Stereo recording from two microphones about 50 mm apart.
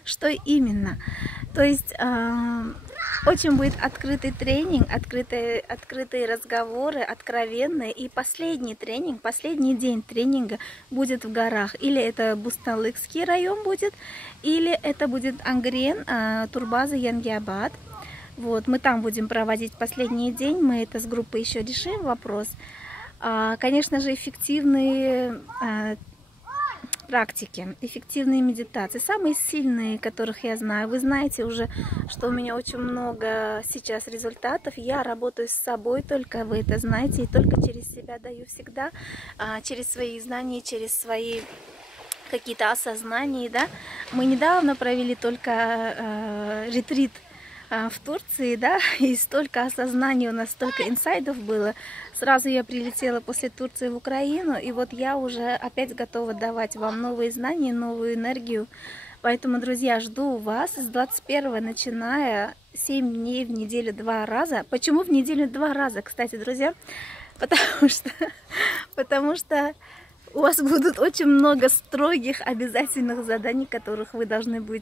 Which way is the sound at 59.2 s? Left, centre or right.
Left.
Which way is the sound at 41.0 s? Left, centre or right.
Centre.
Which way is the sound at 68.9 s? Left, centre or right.
Left.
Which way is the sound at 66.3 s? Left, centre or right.
Left.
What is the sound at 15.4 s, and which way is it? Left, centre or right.
Speech, centre.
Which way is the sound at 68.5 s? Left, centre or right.
Centre.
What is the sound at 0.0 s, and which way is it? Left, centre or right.
Speech, centre.